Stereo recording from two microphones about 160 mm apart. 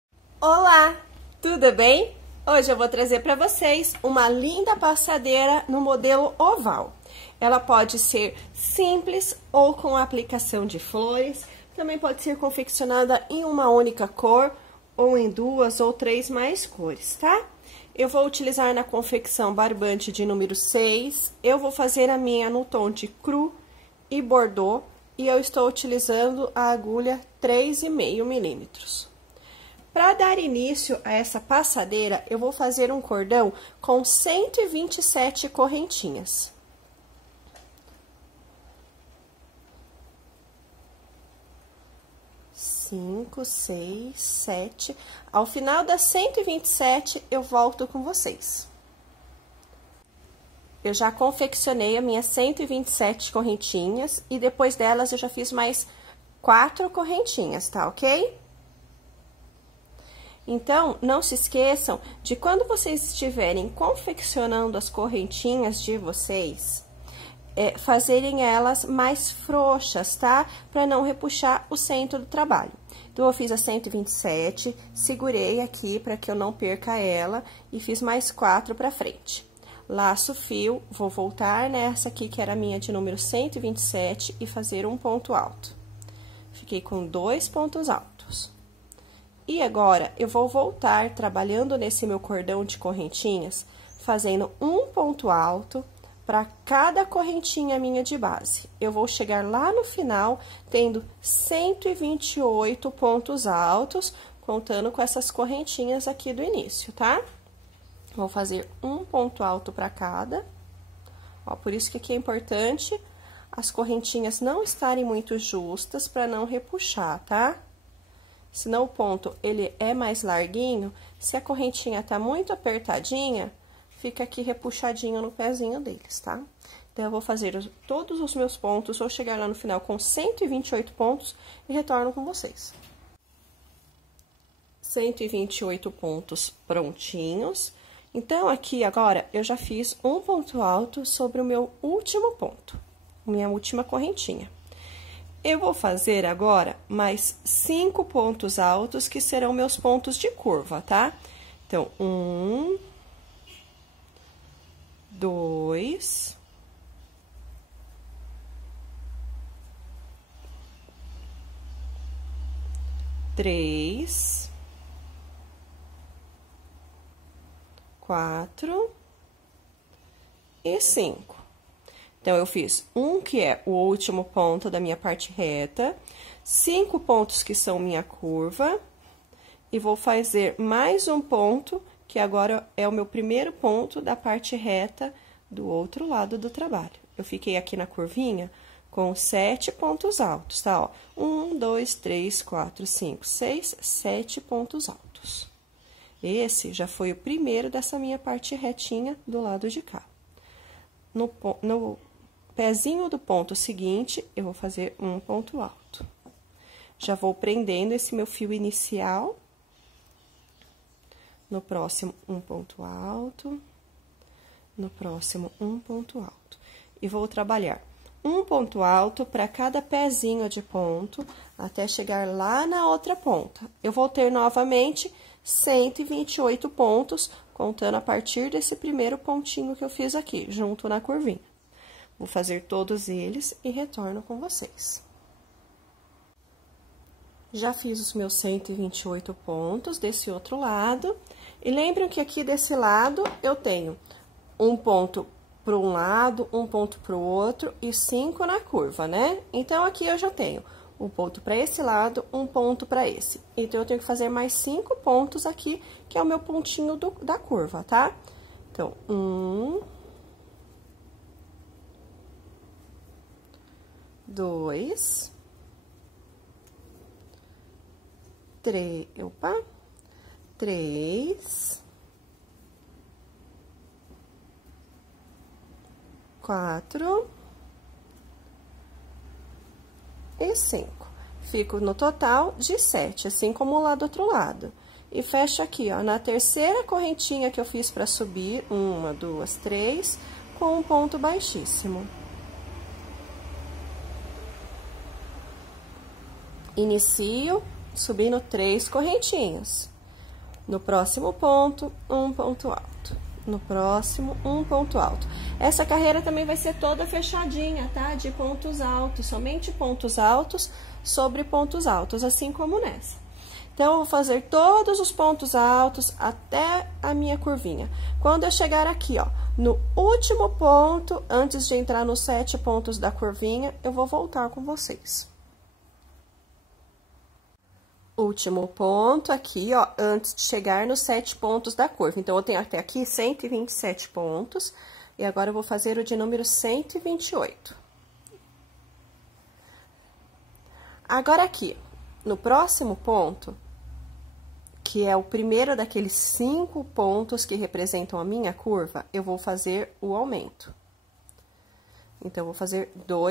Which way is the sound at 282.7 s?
25° right (ahead or behind).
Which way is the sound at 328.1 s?
25° right (ahead or behind).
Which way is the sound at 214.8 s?
45° right (ahead or behind).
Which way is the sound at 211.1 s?
40° right (ahead or behind).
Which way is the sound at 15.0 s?
55° right (ahead or behind).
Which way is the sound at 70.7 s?
35° right (ahead or behind).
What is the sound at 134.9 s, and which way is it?
Speech, 30° right (ahead or behind).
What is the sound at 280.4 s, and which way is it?
A woman's voice, 25° right (ahead or behind).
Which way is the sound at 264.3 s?
30° right (ahead or behind).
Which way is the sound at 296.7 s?
25° right (ahead or behind).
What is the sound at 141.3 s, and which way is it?
Speech, 35° right (ahead or behind).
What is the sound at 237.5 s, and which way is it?
A woman's voice, 25° right (ahead or behind).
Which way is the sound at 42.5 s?
30° right (ahead or behind).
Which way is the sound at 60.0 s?
30° right (ahead or behind).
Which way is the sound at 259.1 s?
35° right (ahead or behind).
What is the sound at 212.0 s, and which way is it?
Speech, 45° right (ahead or behind).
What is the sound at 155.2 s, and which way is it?
Speech, 45° right (ahead or behind).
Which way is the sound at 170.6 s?
40° right (ahead or behind).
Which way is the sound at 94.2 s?
30° right (ahead or behind).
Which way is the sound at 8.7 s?
45° right (ahead or behind).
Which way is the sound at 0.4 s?
25° right (ahead or behind).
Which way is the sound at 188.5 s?
45° right (ahead or behind).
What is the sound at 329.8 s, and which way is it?
A woman's voice, 20° right (ahead or behind).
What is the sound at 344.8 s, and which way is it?
A woman's voice, 25° right (ahead or behind).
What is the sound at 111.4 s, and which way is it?
A woman's voice, 30° right (ahead or behind).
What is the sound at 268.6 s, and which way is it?
Speech, 25° right (ahead or behind).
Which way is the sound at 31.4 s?
35° right (ahead or behind).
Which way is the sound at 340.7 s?
25° right (ahead or behind).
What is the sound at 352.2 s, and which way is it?
A woman's voice, 25° right (ahead or behind).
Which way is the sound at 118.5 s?
30° right (ahead or behind).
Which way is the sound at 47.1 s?
25° right (ahead or behind).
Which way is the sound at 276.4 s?
25° right (ahead or behind).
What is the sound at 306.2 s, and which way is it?
A woman's voice, 40° right (ahead or behind).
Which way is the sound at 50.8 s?
25° right (ahead or behind).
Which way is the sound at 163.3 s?
40° right (ahead or behind).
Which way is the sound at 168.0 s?
40° right (ahead or behind).